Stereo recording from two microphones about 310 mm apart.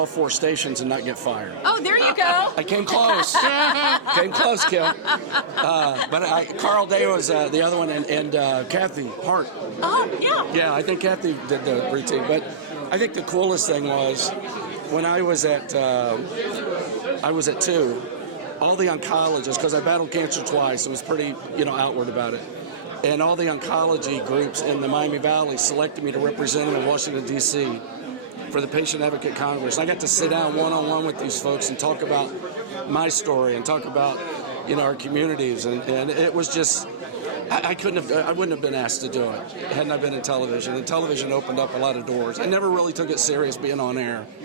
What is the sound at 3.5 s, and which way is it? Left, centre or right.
Speech, right.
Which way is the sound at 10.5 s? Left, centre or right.
Right.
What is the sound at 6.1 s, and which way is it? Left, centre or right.
Speech, right.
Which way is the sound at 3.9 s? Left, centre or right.
Left.